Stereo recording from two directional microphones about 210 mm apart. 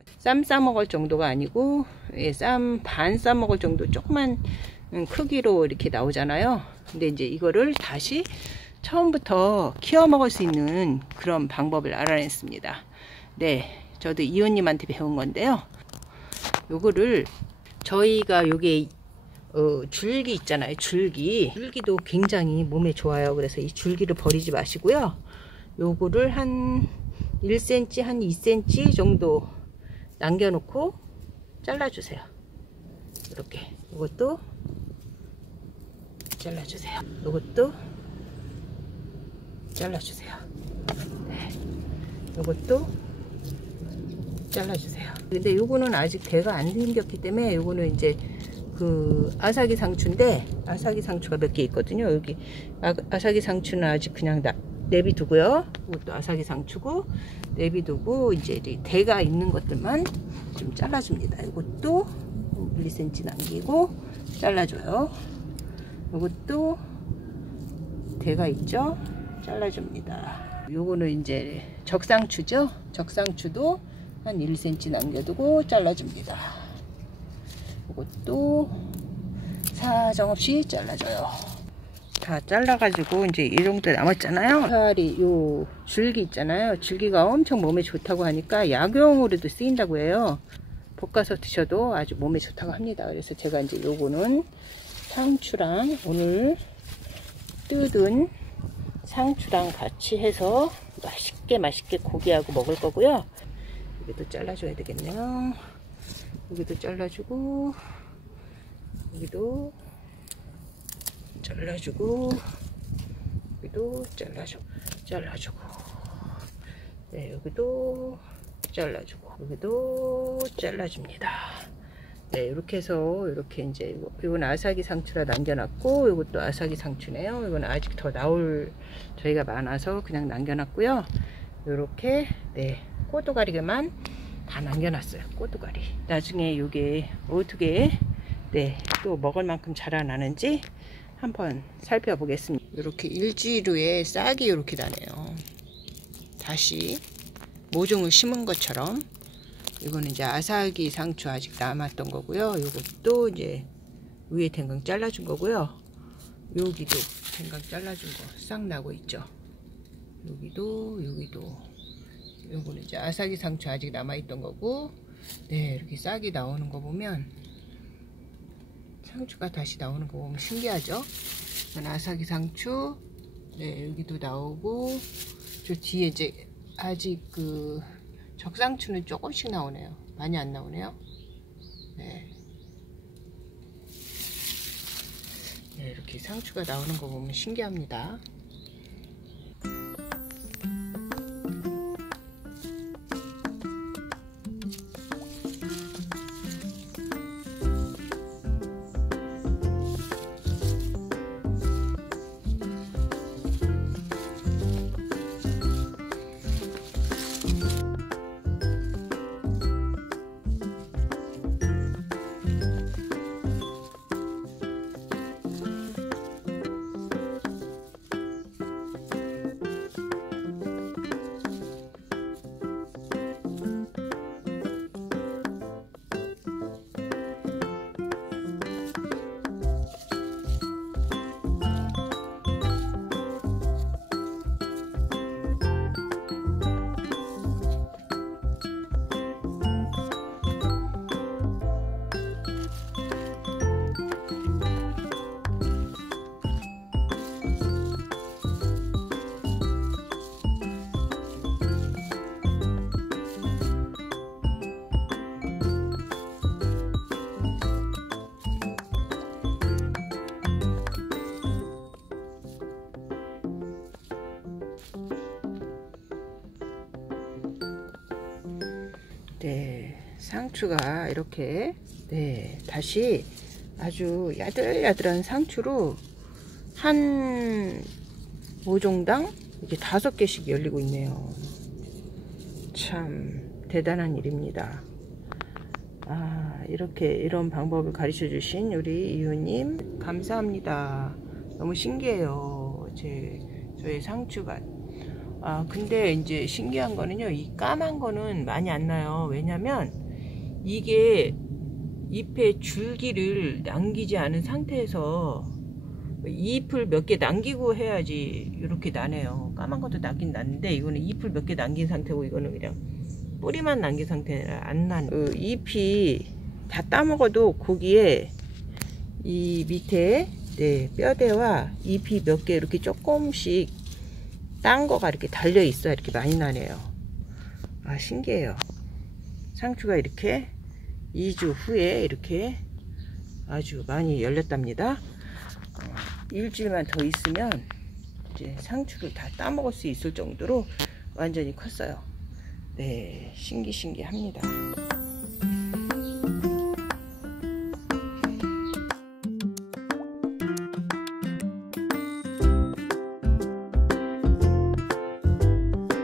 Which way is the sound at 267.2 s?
Centre (ahead or behind).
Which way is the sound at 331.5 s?
5° right (ahead or behind).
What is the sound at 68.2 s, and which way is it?
Speech, 10° left (ahead or behind).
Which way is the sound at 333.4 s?
5° right (ahead or behind).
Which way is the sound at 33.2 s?
Centre (ahead or behind).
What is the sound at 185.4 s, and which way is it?
Speech, 15° left (ahead or behind).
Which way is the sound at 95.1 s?
25° left (ahead or behind).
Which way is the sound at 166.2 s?
15° left (ahead or behind).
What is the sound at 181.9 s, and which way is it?
Speech, 10° left (ahead or behind).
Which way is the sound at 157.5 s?
5° left (ahead or behind).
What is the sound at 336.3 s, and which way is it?
Speech, 5° left (ahead or behind).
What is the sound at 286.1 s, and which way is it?
Speech, 10° right (ahead or behind).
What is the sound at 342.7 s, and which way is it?
Music, centre (ahead or behind).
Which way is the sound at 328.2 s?
5° left (ahead or behind).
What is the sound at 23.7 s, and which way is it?
Speech, 5° right (ahead or behind).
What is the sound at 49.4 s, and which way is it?
Speech, 10° left (ahead or behind).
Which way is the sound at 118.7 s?
Centre (ahead or behind).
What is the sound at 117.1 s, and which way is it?
Speech, 5° right (ahead or behind).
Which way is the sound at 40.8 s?
10° left (ahead or behind).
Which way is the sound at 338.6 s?
Centre (ahead or behind).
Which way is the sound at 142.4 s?
10° left (ahead or behind).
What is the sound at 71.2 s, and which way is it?
Speech, 5° left (ahead or behind).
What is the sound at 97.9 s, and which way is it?
Speech, 10° left (ahead or behind).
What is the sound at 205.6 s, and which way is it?
Music, centre (ahead or behind).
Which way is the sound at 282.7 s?
Centre (ahead or behind).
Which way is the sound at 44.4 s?
5° left (ahead or behind).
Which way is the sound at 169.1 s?
15° left (ahead or behind).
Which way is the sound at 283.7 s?
Centre (ahead or behind).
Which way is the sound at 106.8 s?
5° right (ahead or behind).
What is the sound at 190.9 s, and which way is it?
Music, centre (ahead or behind).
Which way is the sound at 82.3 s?
5° right (ahead or behind).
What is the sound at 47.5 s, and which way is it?
Speech, 15° left (ahead or behind).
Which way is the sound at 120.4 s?
Centre (ahead or behind).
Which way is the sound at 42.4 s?
5° left (ahead or behind).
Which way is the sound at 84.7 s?
25° left (ahead or behind).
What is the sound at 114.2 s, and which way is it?
Speech, 5° left (ahead or behind).